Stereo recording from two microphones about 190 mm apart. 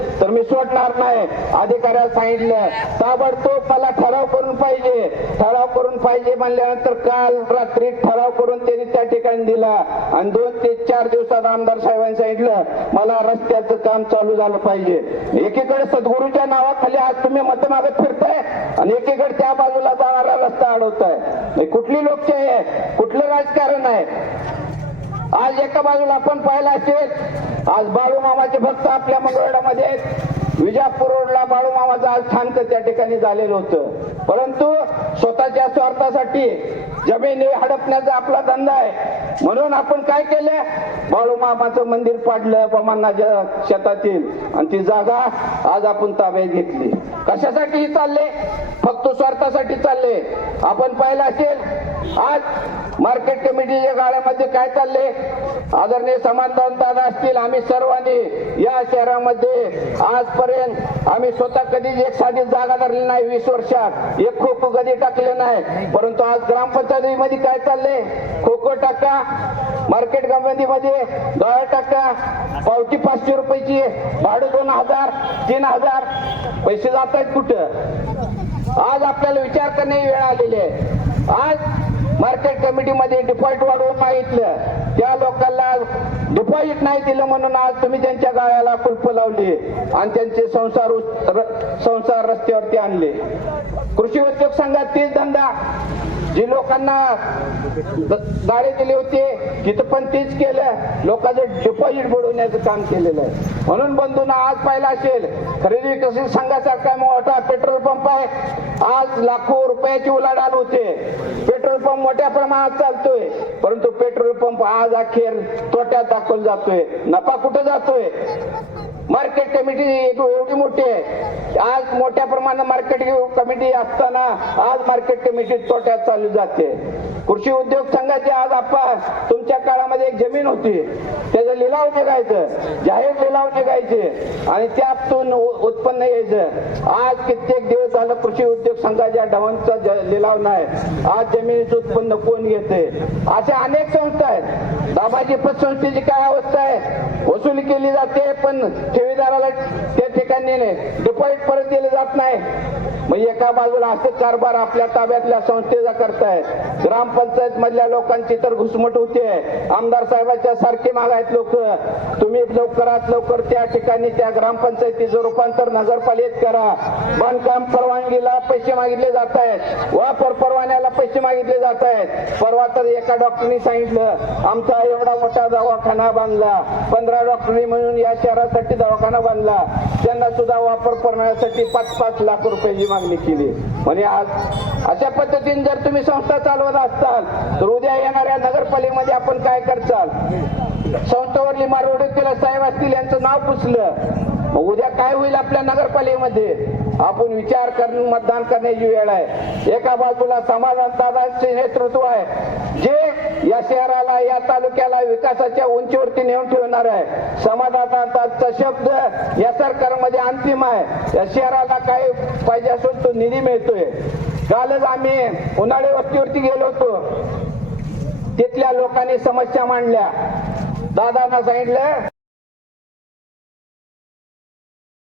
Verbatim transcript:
तर मी सोडणार नाही. अधिकाऱ्याला सांगितलं ताबडतोब मला ठराव करून पाहिजे, ठराव करून पाहिजे म्हणल्यानंतर काल रात्री ठराव करून त्यांनी त्या ठिकाणी दिला आणि दोन ते चार दिवसात आमदार साहेबांनी सांगितलं मला रस्त्याचं काम चालू झालं पाहिजे. एकीकडे सद्गुरूच्या नावाखाली आज तुम्ही मत मागत फिरताय आणि एकीकडे त्या बाजूला जाणारा रस्ता अडवताय. कुठली लोकशाही आहे, कुठलं राजकारण आहे? आज एका बाजूला आपण पाहिलं असेल आज बाळूमामाचे भक्त आपल्या मंगळवेढ्यामध्ये विजापूर रोडला बाळूमामाचं आज थांबत त्या ठिकाणी झालेलं होतं. परंतु स्वतःच्या स्वार्थासाठी जमिनी हडपण्याचा आपला धंदा आहे म्हणून आपण काय केलं, बाळूमामाचं मंदिर पाडलं बमांनाच्या शेतातील आणि ती जागा आज आपण ताब्यात घेतली. कशासाठी चालले? फक्त स्वार्थासाठी चालले. आपण पाहिलं असेल आज मार्केट कमिटीच्या गाड्यामध्ये काय चालले, आदरणीय समाधान दादा असतील आम्ही सर्वांनी या शहरामध्ये आजपर्यंत आम्ही स्वतः कधीच एक साधी जागा धरली नाही. वीस वर्षात एक खो खो कधी टाकले नाही. परंतु आज ग्रामपंचायतीमध्ये काय चाललंय, खो खो टाका, मार्केट कमिटीमध्ये दहा टाका, पावती पाचशे रुपयाची, भाडं दोन हजार तीन हजार पैसे जात आहेत कुठं? आज आपल्याला विचार करण्याची वेळ आलेली आहे. आज मार्केट कमिटीमध्ये डिपॉझिट वाढवून मागितलं, त्या लोकांना डिपॉझिट नाही दिलं म्हणून आज तुम्ही त्यांच्या गाळ्याला कुलप लावली आणि त्यांचे संसार संसार रस्त्यावरती आणले. कृषी उद्योग संघात तेच धंदा, जी लोकांना गाळे दिले होते तिथं पण तेच केलं, लोकांचं डिपॉझिट बुडवण्याचं काम केलेलं आहे. म्हणून बंधूंना आज पाहिलं असेल खरेदी कृषी संघासारखा मोठा पेट्रोल पंप आहे, आज लाखो रुपयाची उलाढाल होते. पेट्रोल पंप मोठ्या प्रमाणात चालतोय परंतु पेट्रोल पंप आज अखेर तोट्यात दाखवला जातोय. नफा कुठं जातोय? मार्केट कमिटी एवढी मोठी आहे, आज मोठ्या प्रमाणात मार्केट कमिटी असताना आज मार्केट कमिटी तोट्यात चालू जाते. कृषी उद्योग संघाची आज आपण तुमच्या काळामध्ये एक जमीन होती, त्याचा लिलाव निघायचं, जाहीर लिलाव निघायचे आणि त्यातून उत्पन्न यायचं. आज कित्येक दिवस झालं कृषी उद्योग संघाच्या डावांचा लिलाव नाही. आज जमिनीचं उत्पन्न कोण घेते? अशा अनेक संस्था आहेत. दाबाजी पतसंस्थेची काय अवस्था आहे, वसुली केली जाते पण ठेवीदाराला त्या ठिकाणी डिपॉझिट परत दिले जात नाही. मग एका बाजूला असं कारभार आपल्या ताब्यातल्या संस्थेचा करतायत. ग्रामपंचायत मधल्या लोकांची तर घुसमट होते. आमदार साहेबांच्या सारखे मागायत लोक, तुम्ही लवकरात लवकर त्या ठिकाणी त्या ग्रामपंचायतीचं रूपांतर नगरपालिकेत करा. बांधकाम परवानगीला पैसे मागितले जात आहेत, वापर परवान्याला पैसे मागितले जात आहेत. परवा तर एका डॉक्टरनी सांगितलं आमचा एवढा मोठा दवाखाना बांधला, पंधरा डॉक्टरनी म्हणून या शहरासाठी दवाखाना बांधला, त्यांना सुद्धा वापर करण्यासाठी पाच पाच लाख रुपयाची मागणी केली. म्हणजे आज अशा पद्धतीने जर तुम्ही संस्था चालवत असताल तर उद्या येणाऱ्या नगरपालिकेमध्ये आपण काय करताल? संस्थेवरली मारोडे साहेब असतील यांचं नाव पुसलं, मग उद्या काय होईल आपल्या नगरपालिकेमध्ये? आपण विचार करून मतदान करण्याची वेळ आहे. एका बाजूला समाधान दादांचे नेतृत्व आहे जे या शहराला या तालुक्याला विकासाच्या उंचीवरती नेऊन ठेवणार आहे. समाधानाचा शब्द या सरकारमध्ये अंतिम आहे. या शहराला काय पाहिजे असून तो निधी मिळतोय. कालच आम्ही उन्हाळी वस्तीवरती गेलो होतो, तिथल्या लोकांनी समस्या मांडल्या. दादांना सांगितलं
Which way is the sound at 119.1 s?
30° right (ahead or behind).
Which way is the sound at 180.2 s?
30° right (ahead or behind).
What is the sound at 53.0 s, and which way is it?
A man's voice, 30° right (ahead or behind).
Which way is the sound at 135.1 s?
30° right (ahead or behind).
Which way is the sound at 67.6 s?
30° right (ahead or behind).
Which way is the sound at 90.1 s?
30° right (ahead or behind).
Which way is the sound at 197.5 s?
30° right (ahead or behind).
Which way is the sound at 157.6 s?
30° right (ahead or behind).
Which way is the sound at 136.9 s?
30° right (ahead or behind).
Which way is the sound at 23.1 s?
30° right (ahead or behind).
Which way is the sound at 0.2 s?
30° right (ahead or behind).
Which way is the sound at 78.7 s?
30° right (ahead or behind).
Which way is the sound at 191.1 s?
30° right (ahead or behind).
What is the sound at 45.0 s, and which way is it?
A man's voice, 30° right (ahead or behind).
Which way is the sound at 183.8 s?
30° right (ahead or behind).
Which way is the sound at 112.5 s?
30° right (ahead or behind).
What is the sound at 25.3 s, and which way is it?
A man's voice, 30° right (ahead or behind).